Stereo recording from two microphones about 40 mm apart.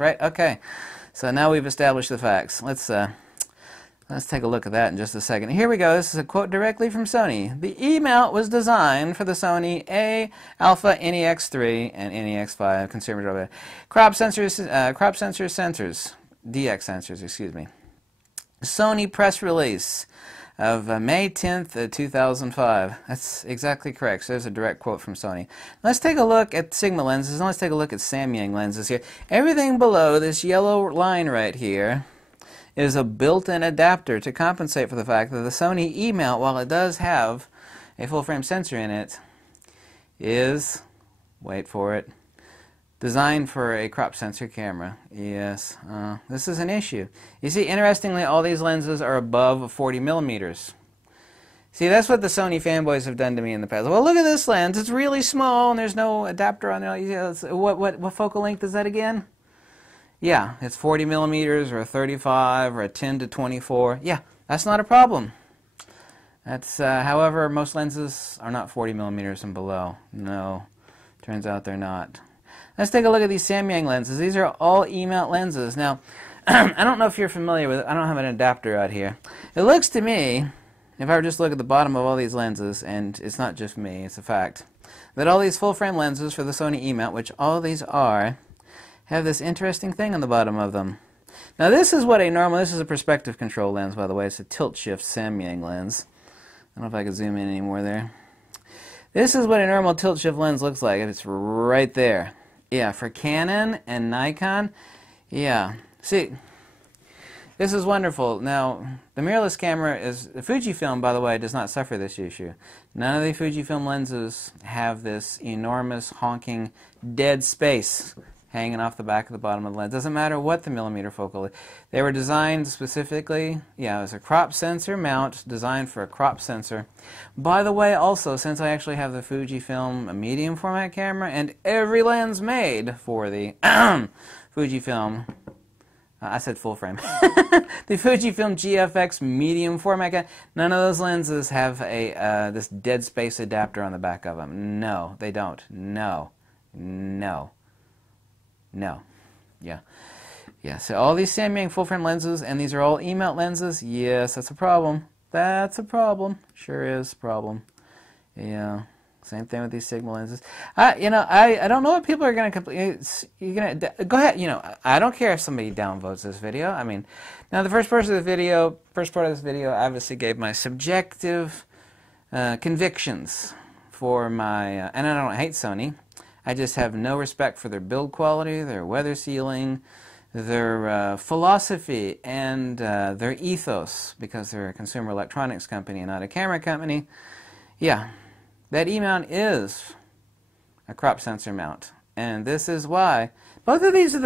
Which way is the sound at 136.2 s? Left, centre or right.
Right.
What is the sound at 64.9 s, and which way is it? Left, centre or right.
Speech, centre.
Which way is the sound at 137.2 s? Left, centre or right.
Right.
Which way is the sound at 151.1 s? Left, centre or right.
Right.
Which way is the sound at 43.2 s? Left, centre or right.
Right.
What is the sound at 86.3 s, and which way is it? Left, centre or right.
Speech, centre.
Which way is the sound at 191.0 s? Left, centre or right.
Right.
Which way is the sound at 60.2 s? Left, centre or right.
Right.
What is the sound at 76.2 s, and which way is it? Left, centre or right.
Speech, right.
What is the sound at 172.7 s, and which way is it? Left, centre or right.
Speech, right.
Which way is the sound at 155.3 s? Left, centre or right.
Right.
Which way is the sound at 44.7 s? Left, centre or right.
Centre.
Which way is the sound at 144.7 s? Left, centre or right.
Right.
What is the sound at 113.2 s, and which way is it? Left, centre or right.
Speech, right.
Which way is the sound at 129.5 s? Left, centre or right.
Right.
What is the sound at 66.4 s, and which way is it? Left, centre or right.
Speech, right.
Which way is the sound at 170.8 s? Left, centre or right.
Right.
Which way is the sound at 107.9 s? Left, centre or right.
Right.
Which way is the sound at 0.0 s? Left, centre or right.
Right.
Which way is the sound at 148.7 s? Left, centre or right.
Right.